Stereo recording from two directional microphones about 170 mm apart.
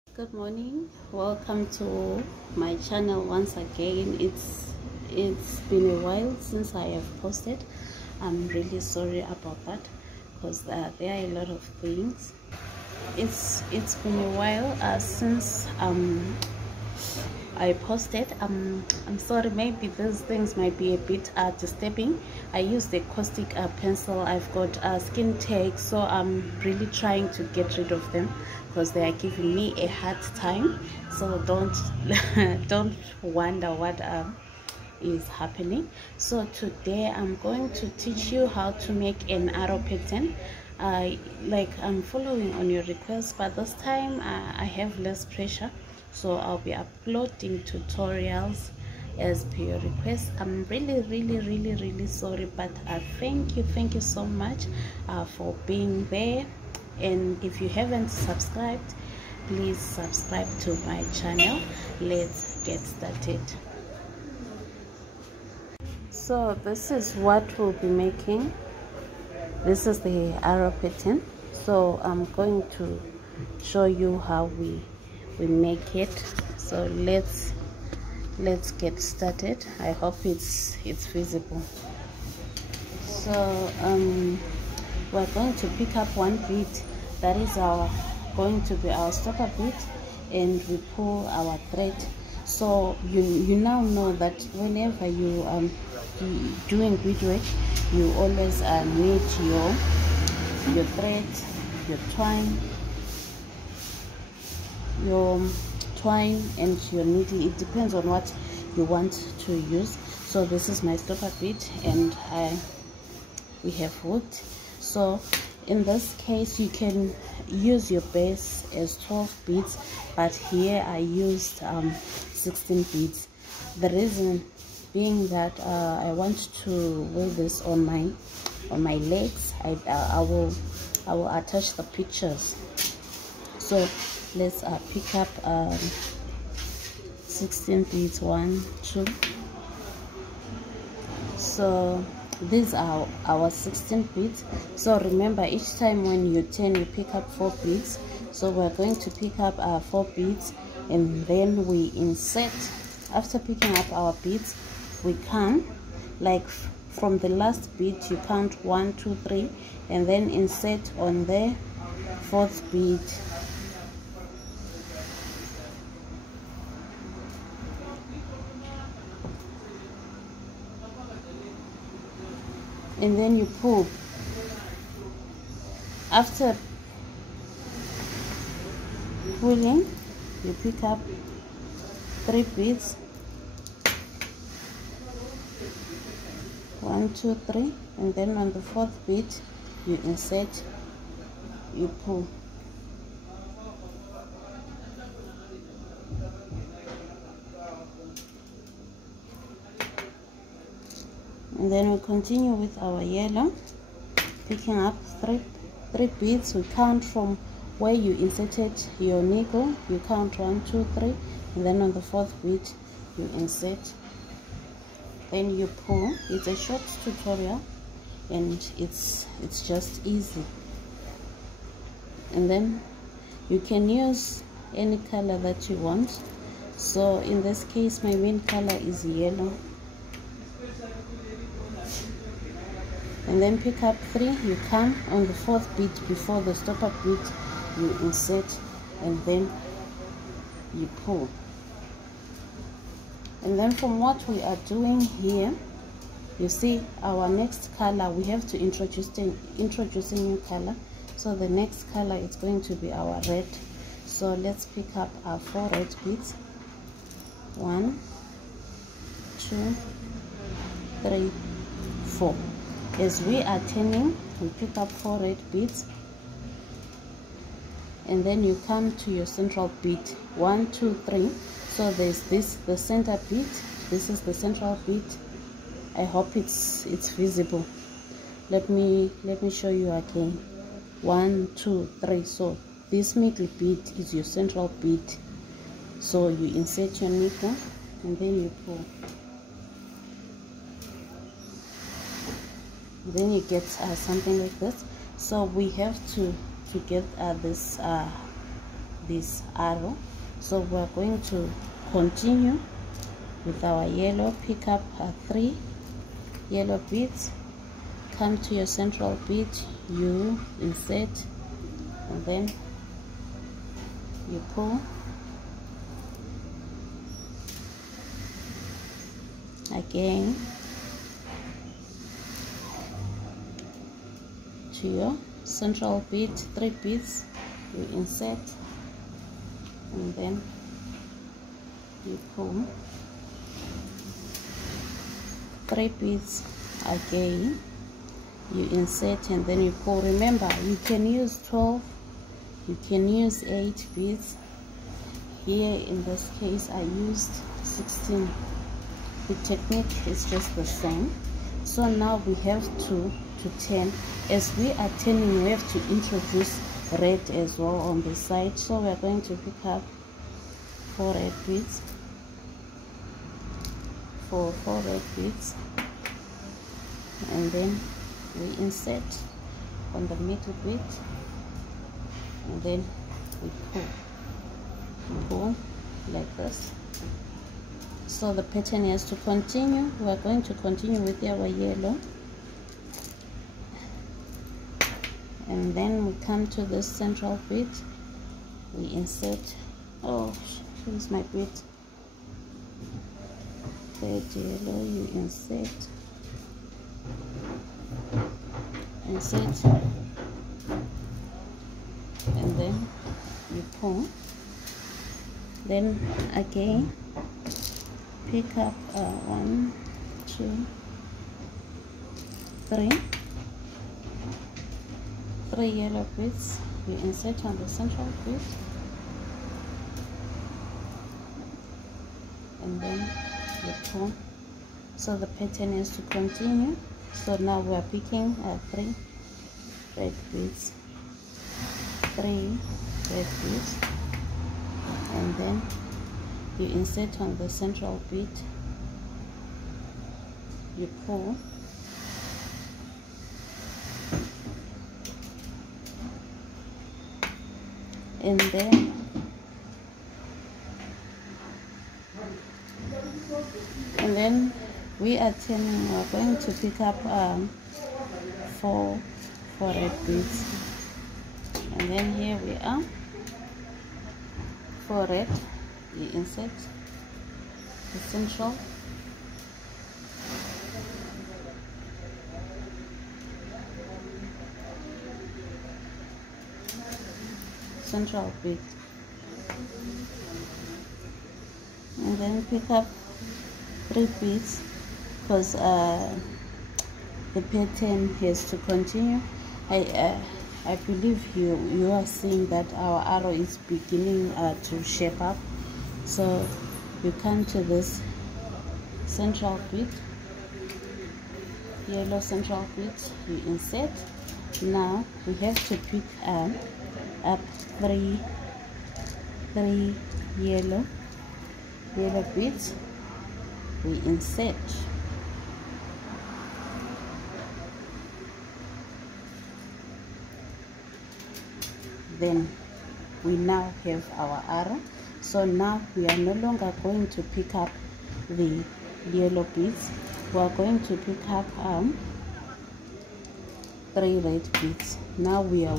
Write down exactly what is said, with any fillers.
Good morning, welcome to my channel once again. It's it's been a while since I have posted. I'm really sorry about that because uh, there are a lot of things. It's it's been a while uh, since um I posted. um I'm sorry, maybe these things might be a bit uh, disturbing. I use the caustic uh, pencil. I've got uh, skin tags, so I'm really trying to get rid of them because they are giving me a hard time. So don't don't wonder what um is happening. So today I'm going to teach you how to make an arrow pattern. Uh, like I'm following on your request, but this time uh, I have less pressure, so I'll be uploading tutorials as per your request. I'm really really really really sorry, but uh, thank you thank you so much uh, for being there. And if you haven't subscribed, please subscribe to my channel. Let's get started. So this is what we'll be making. This is the arrow pattern, so I'm going to show you how we we make it. So let's let's get started. I hope it's it's visible. So um we're going to pick up one bead. That is our going to be our stopper bead, and we pull our thread. So you you now know that whenever you um doing beadwork, you always uh, need your your thread, your twine, your twine and your needle. It depends on what you want to use. So this is my stopper bead, and I we have wood. So in this case you can use your base as twelve beads, but here I used um, sixteen beads. The reason being that uh, I want to wear this on my on my legs. I uh, I will I will attach the pictures. So let's uh, pick up um, sixteen beads. One, two. So these are our sixteen beads. So remember, each time when you turn, you pick up four beads. So we're going to pick up our four beads, and then we insert. After picking up our beads, we come like from the last bead, you count one, two, three, and then insert on the fourth bead. And then you pull. After pulling, you pick up three beads. One, two, three, and then on the fourth bead, you insert, you pull. And then we continue with our yellow, picking up three three beads. We count from where you inserted your needle. You count one, two, three, and then on the fourth bead you insert, then you pull. It's a short tutorial, and it's it's just easy. And then you can use any color that you want. So in this case, my main color is yellow. And then pick up three. You come on the fourth bead before the stopper bead, you insert, and then you pull. And then from what we are doing here, you see our next color, we have to introduce the, introduce a new color. So the next color is going to be our red. So let's pick up our four red beads. One, two, three, four. As we are turning, we pick up four red beads, and then you come to your central bead. One, two, three. So there's this, the center bead. This is the central bead. I hope it's it's visible. let me let me show you again. One, two, three. So this middle bead is your central bead. So you insert your needle and then you pull. Then you get uh, something like this. So we have to to get uh, this uh, this arrow. So we're going to continue with our yellow. Pick up uh, three yellow beads. Come to your central bead. You insert and then you pull. Again to your central bead, three beads, you insert and then you pull. Three beads again, you insert and then you pull. Remember, you can use twelve, you can use eight beads. Here in this case I used sixteen. The technique is just the same. So now we have to to turn. As we are turning, we have to introduce red as well on the side. So we are going to pick up four red beads, four four red beads, and then we insert on the middle bead, and then we pull, pull like this. So the pattern has to continue. We are going to continue with our yellow, and then we come to this central bead, we insert. Oh, here's my bead. Third yellow, you insert, insert, and then you pull. Then again pick up uh, one, two, three, three yellow beads. You insert on the central bead, and then you pull. So the pattern is to continue. So now we are picking uh, three red beads, three red beads, and then you insert on the central bead, you pull, and then and then we are turning. We're going to pick up um, four four red beads, and then here we are, four red. You insert the central, central bead, and then pick up three beads, because uh, the pattern has to continue. I uh, I believe you you are seeing that our arrow is beginning uh, to shape up. So you come to this central bead, yellow central bead, you insert. Now we have to pick um, up three three yellow yellow beads, we insert. Then we now have our arrow. So now we are no longer going to pick up the yellow beads. We are going to pick up um, three red beads. Now we are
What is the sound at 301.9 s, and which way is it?
Speech, 40° left (ahead or behind).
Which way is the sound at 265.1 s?
20° left (ahead or behind).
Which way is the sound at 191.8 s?
20° left (ahead or behind).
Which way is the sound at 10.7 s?
5° left (ahead or behind).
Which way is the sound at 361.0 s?
20° left (ahead or behind).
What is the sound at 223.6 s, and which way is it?
A woman's voice, 30° left (ahead or behind).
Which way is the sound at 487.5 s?
20° left (ahead or behind).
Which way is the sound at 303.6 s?
30° left (ahead or behind).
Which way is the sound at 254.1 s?
25° left (ahead or behind).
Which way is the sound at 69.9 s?
15° right (ahead or behind).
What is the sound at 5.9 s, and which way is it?
A woman's voice, 20° left (ahead or behind).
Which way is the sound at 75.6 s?
10° left (ahead or behind).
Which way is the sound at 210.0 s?
25° left (ahead or behind).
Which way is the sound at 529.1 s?
25° left (ahead or behind).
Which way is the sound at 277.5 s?
25° left (ahead or behind).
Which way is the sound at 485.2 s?
25° left (ahead or behind).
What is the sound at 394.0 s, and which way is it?
Speech, 30° left (ahead or behind).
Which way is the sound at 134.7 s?
25° left (ahead or behind).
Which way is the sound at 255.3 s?
20° left (ahead or behind).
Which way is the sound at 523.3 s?
20° left (ahead or behind).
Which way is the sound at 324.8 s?
25° left (ahead or behind).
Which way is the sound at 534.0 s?
20° left (ahead or behind).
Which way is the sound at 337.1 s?
25° left (ahead or behind).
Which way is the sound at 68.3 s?
55° right (ahead or behind).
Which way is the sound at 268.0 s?
25° left (ahead or behind).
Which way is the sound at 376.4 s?
20° left (ahead or behind).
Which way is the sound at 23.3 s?
5° left (ahead or behind).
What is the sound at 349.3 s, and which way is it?
A woman's voice, 20° left (ahead or behind).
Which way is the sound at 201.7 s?
30° left (ahead or behind).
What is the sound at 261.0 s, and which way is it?
Speech, 25° left (ahead or behind).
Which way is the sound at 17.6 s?
5° left (ahead or behind).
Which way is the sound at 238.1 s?
25° left (ahead or behind).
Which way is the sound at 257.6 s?
30° left (ahead or behind).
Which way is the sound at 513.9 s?
25° left (ahead or behind).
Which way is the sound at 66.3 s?
15° right (ahead or behind).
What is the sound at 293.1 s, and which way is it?
A woman's voice, 25° left (ahead or behind).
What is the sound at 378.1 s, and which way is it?
Speech, 25° left (ahead or behind).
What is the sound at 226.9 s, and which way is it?
A woman's voice, 35° left (ahead or behind).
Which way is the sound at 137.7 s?
35° left (ahead or behind).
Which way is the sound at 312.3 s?
25° left (ahead or behind).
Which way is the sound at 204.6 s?
15° left (ahead or behind).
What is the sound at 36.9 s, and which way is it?
Speech, 10° left (ahead or behind).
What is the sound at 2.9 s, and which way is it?
A woman's voice, 25° left (ahead or behind).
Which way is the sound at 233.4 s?
30° left (ahead or behind).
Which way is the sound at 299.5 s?
10° left (ahead or behind).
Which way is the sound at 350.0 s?
15° left (ahead or behind).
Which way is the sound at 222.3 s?
30° left (ahead or behind).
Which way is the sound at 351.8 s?
20° left (ahead or behind).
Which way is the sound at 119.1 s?
30° left (ahead or behind).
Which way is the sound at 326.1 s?
25° left (ahead or behind).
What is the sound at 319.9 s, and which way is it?
Speech, 30° left (ahead or behind).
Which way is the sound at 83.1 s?
20° left (ahead or behind).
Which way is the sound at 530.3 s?
25° left (ahead or behind).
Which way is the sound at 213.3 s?
25° left (ahead or behind).